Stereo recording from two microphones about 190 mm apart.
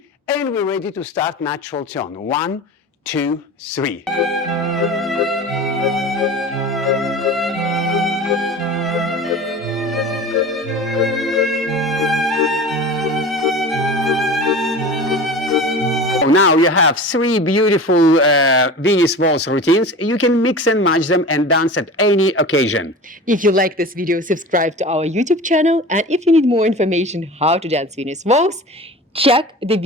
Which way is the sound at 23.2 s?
45° right (ahead or behind).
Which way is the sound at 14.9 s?
Centre (ahead or behind).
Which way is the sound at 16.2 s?
90° left.